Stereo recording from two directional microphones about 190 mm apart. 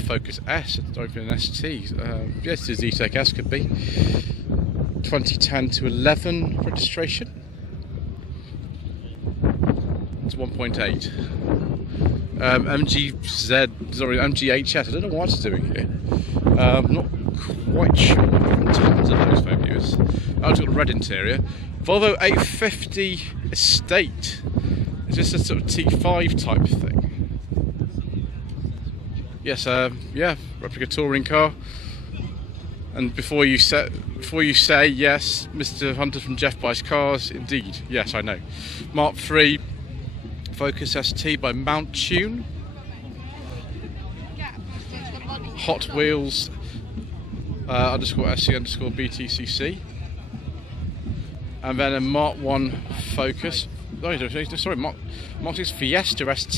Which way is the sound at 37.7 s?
Centre (ahead or behind).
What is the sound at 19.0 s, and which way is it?
Speech, centre (ahead or behind).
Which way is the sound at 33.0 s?
Centre (ahead or behind).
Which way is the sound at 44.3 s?
40° right (ahead or behind).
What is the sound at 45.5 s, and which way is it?
Speech, centre (ahead or behind).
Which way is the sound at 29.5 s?
Centre (ahead or behind).